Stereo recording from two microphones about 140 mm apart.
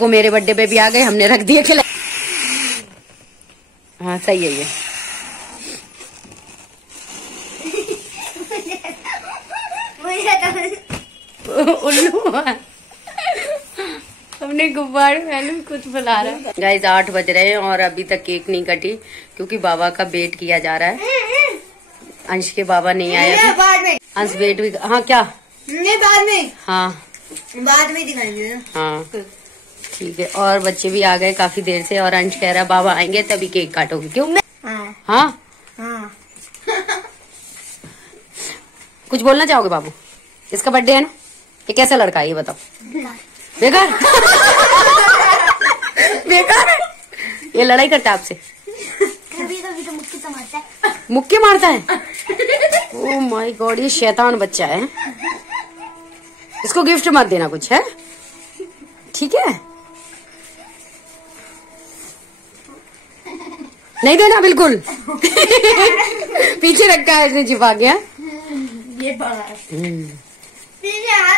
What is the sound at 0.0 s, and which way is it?
Speech, 15° right (ahead or behind).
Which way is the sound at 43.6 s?
15° right (ahead or behind).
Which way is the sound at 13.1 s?
Centre (ahead or behind).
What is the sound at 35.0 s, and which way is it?
Speech, 5° right (ahead or behind).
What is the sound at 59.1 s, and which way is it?
Speech, 20° right (ahead or behind).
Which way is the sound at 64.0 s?
20° right (ahead or behind).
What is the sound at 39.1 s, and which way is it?
Speech, 10° right (ahead or behind).